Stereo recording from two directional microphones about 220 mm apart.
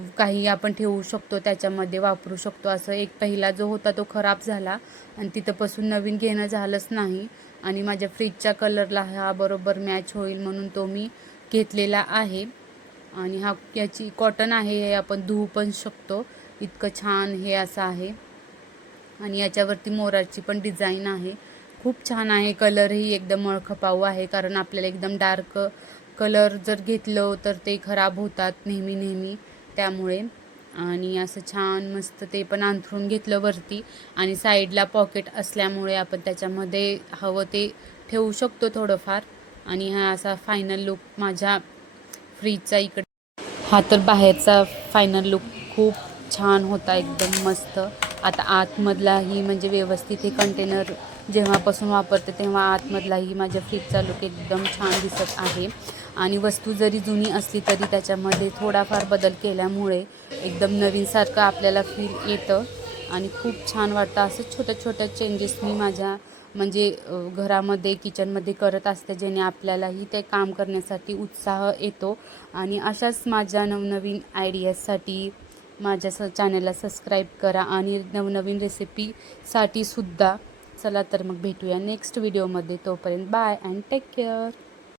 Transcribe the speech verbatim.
काही आपण ठेवू शकतो, त्याच्यामध्ये वापरू शकतो. असं एक पहिला जो होता तो खराब झाला आणि तिथंपासून नवीन घेणं झालंच नाही. आणि माझ्या फ्रीजच्या कलरला हा बरोबर मॅच होईल म्हणून तो मी घेतलेला आहे. आणि हा याची कॉटन आहे, हे आपण धुवू पण शकतो, इतकं छान हे असं आहे. आणि याच्यावरती मोराची पण डिझाईन आहे, खूप छान आहे. कलरही एकदम मळखपाऊ आहे, कारण आपल्याला एकदम डार्क कलर जर घेतलं तर ते खराब होतात नेहमी नेहमी, त्यामुळे. आणि असं छान मस्त ते पण अंथरून घेतलं वरती. आणि साईडला पॉकेट असल्यामुळे आपण त्याच्यामध्ये हवं ते ठेवू शकतो थोडंफार. आणि हा असा फायनल लुक माझ्या फ्रीजचा इकडे. हा तर बाहेरचा फायनल लुक खूप छान होता, एकदम मस्त. आता आतमधलाही म्हणजे व्यवस्थित हे कंटेनर जेव्हापासून वापरते तेव्हा आतमधलाही माझ्या फ्रीजचा लुक एकदम छान दिसत आहे. आणि वस्तू जरी जुनी असली तरी त्याच्यामध्ये थोडाफार बदल केल्यामुळे एकदम नवीनसारखं आपल्याला फील येतं आणि खूप छान वाटतं. असं छोट्या छोट्या चेंजेस मी माझ्या म्हणजे घरामध्ये किचनमध्ये करत असते, जेणे आपल्यालाही ते काम करण्यासाठी उत्साह येतो. आणि अशाच माझ्या नवनवीन आयडियाजसाठी माझ्या स चॅनलला सबस्क्राईब करा आणि नवनवीन रेसिपीसाठी सुद्धा. चला तर मग भेटूया नेक्स्ट व्हिडिओमध्ये. तोपर्यंत बाय अँड टेक केअर.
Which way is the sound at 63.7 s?
15° right (ahead or behind).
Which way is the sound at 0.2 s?
15° right (ahead or behind).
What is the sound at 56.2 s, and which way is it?
Speech, 15° right (ahead or behind).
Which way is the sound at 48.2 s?
15° right (ahead or behind).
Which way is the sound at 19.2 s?
15° right (ahead or behind).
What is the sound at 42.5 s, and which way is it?
A woman's voice, 20° right (ahead or behind).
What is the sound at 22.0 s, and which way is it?
A woman's voice, 15° right (ahead or behind).